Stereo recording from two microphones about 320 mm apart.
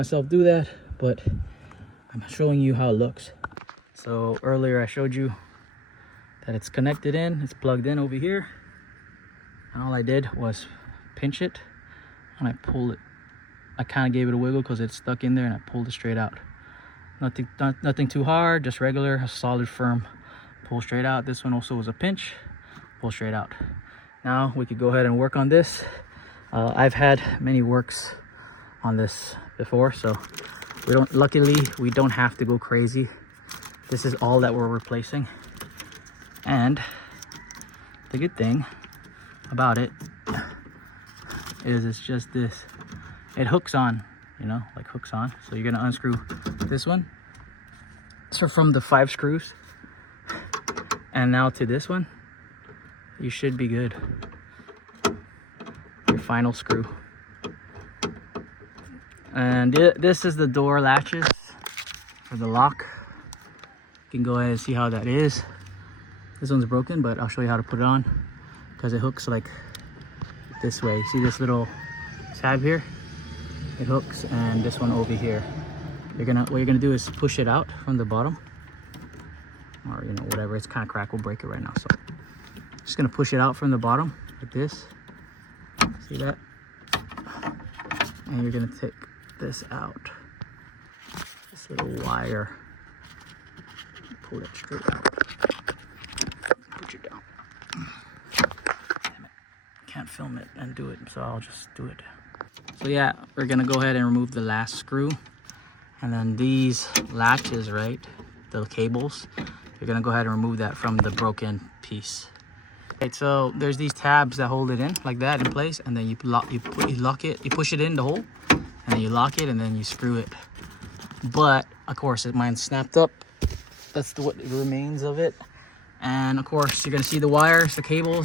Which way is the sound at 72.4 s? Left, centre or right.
Centre.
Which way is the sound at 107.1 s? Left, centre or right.
Centre.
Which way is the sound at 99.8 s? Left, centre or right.
Centre.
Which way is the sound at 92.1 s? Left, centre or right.
Centre.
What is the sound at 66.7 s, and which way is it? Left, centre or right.
Speech, centre.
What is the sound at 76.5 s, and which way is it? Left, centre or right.
Speech, right.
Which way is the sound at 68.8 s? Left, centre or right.
Centre.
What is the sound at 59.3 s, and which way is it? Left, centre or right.
Speech, centre.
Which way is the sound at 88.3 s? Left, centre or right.
Centre.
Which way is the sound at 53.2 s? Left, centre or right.
Centre.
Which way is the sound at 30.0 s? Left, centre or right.
Left.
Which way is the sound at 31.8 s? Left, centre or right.
Centre.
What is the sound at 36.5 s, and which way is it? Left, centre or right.
Speech, centre.